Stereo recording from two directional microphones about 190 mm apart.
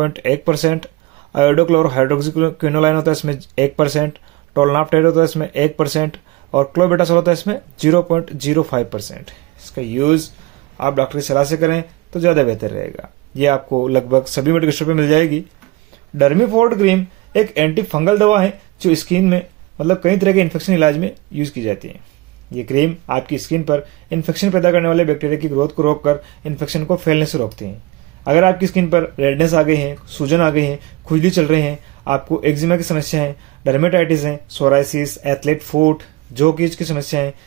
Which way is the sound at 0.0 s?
30° right (ahead or behind).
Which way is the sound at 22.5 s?
30° right (ahead or behind).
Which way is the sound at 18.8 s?
30° right (ahead or behind).